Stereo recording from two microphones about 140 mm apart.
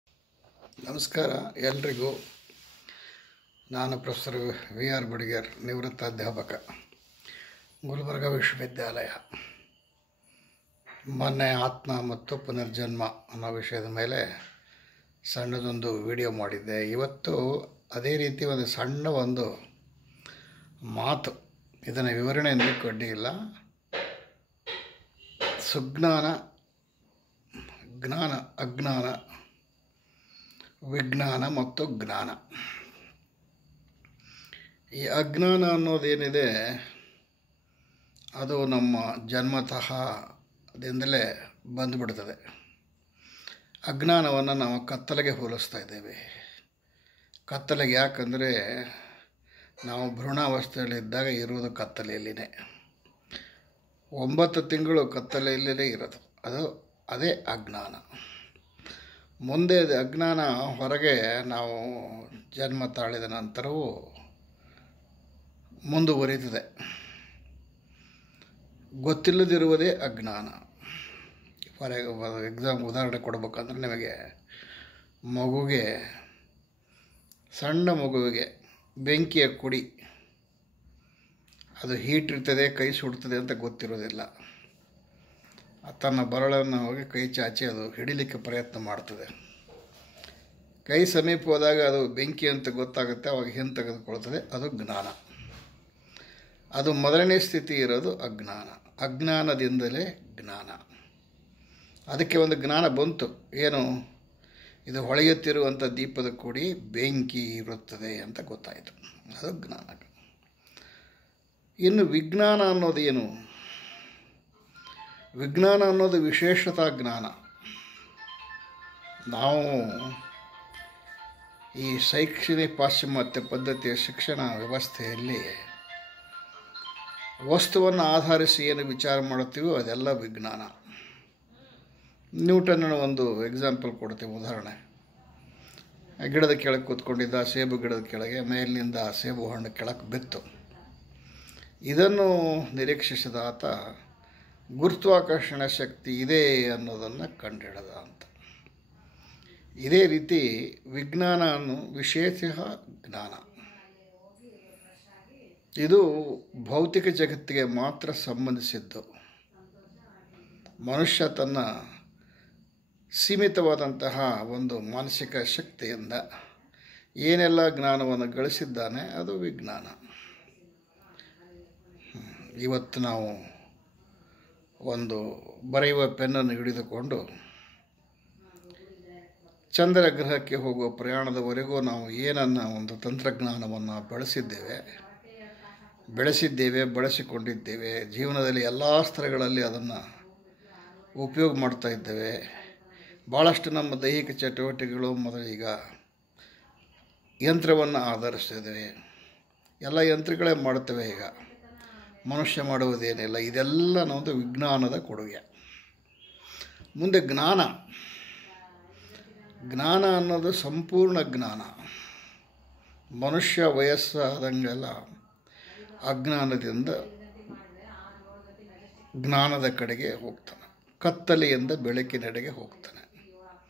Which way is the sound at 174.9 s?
20° left (ahead or behind).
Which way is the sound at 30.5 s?
20° left (ahead or behind).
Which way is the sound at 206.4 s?
20° left (ahead or behind).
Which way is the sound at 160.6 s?
20° left (ahead or behind).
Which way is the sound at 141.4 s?
20° left (ahead or behind).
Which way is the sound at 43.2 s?
20° left (ahead or behind).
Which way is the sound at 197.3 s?
20° left (ahead or behind).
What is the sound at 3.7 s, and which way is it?
A man's voice, 25° left (ahead or behind).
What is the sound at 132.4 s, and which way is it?
Speech, 20° left (ahead or behind).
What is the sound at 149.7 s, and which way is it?
A man's voice, 20° left (ahead or behind).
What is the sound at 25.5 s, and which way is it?
Speech, 20° left (ahead or behind).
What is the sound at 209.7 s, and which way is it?
Speech, 20° left (ahead or behind).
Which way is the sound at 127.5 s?
20° left (ahead or behind).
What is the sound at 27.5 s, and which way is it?
Speech, 20° left (ahead or behind).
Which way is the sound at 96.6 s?
20° left (ahead or behind).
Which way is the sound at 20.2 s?
20° left (ahead or behind).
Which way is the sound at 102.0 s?
20° left (ahead or behind).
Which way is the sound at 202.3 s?
20° left (ahead or behind).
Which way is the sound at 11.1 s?
20° left (ahead or behind).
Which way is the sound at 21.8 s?
20° left (ahead or behind).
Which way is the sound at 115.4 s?
20° left (ahead or behind).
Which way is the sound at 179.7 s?
20° left (ahead or behind).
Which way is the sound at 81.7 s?
20° left (ahead or behind).